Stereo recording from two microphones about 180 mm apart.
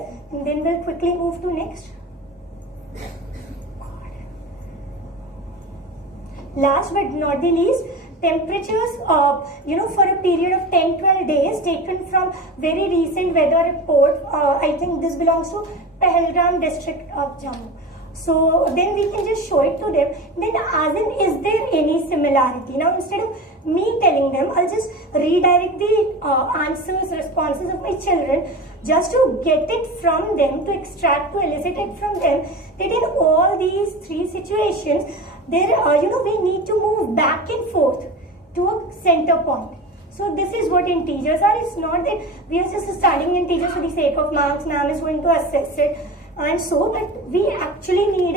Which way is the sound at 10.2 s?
50° left (ahead or behind).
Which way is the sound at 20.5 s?
55° left (ahead or behind).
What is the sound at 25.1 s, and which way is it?
A woman's voice, 55° left (ahead or behind).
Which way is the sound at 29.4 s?
55° left (ahead or behind).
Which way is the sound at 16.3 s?
55° left (ahead or behind).